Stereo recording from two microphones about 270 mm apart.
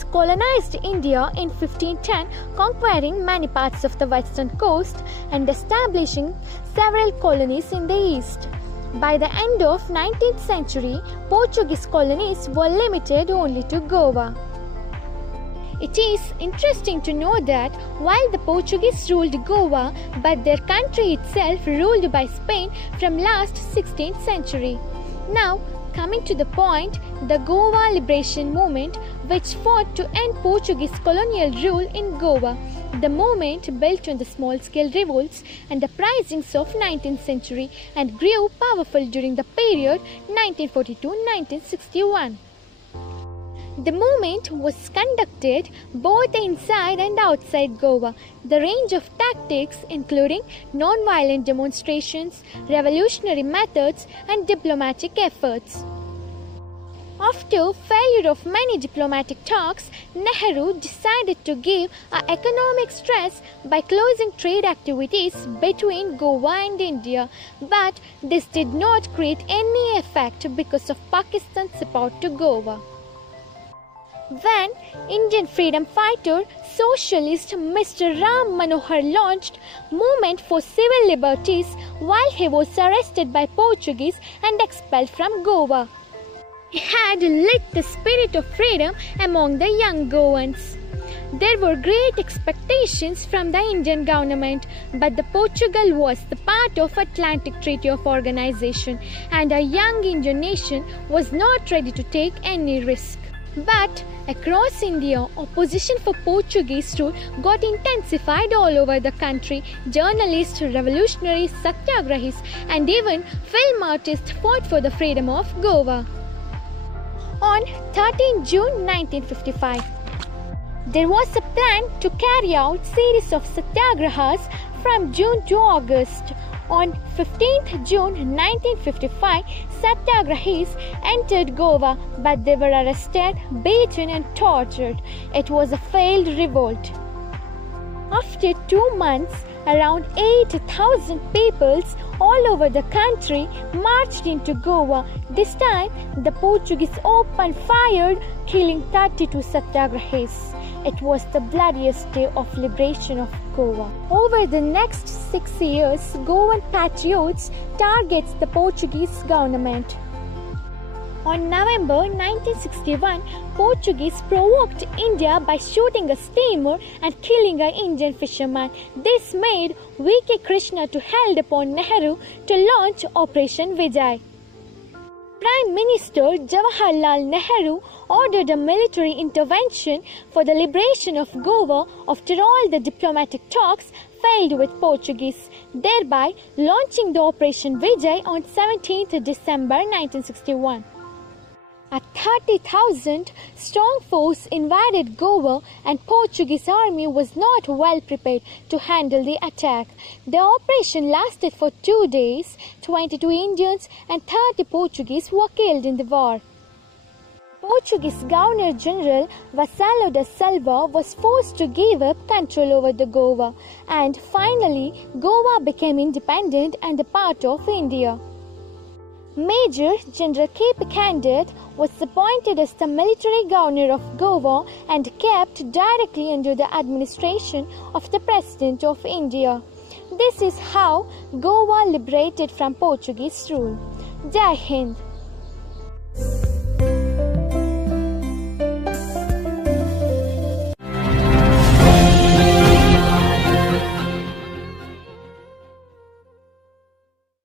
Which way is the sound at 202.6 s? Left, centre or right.
Centre.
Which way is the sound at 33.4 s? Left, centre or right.
Centre.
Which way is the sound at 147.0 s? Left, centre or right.
Right.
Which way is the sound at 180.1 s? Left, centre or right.
Centre.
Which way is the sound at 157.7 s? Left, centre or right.
Centre.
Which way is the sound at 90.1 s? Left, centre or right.
Centre.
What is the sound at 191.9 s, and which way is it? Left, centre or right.
Speech, centre.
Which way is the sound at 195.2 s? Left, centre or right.
Right.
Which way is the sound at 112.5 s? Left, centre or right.
Centre.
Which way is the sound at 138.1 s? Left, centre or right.
Centre.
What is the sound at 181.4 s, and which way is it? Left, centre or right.
Speech, right.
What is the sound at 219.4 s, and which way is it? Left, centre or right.
Speech, centre.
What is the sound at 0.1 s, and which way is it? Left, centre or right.
A woman's voice, centre.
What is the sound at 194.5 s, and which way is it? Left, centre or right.
Speech, centre.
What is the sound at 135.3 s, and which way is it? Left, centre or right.
Speech, centre.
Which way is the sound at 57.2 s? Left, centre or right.
Centre.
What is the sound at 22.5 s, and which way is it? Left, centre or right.
Music, centre.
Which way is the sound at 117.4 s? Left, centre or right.
Centre.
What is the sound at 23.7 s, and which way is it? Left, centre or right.
Speech, centre.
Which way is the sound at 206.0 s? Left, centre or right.
Right.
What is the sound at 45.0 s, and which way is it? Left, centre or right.
Speech, centre.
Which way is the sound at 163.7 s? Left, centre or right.
Centre.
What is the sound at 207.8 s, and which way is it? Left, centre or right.
Speech, centre.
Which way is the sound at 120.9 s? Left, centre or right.
Centre.